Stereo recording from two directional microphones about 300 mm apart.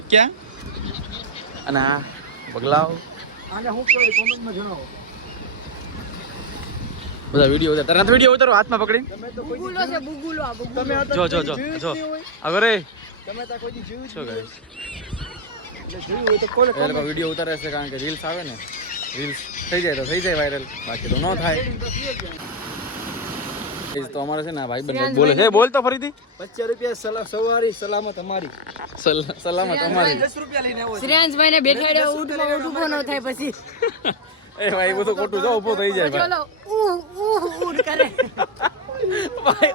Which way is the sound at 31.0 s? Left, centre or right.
Centre.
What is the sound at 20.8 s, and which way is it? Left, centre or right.
Speech, left.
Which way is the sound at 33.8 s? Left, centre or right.
Left.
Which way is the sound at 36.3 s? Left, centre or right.
Centre.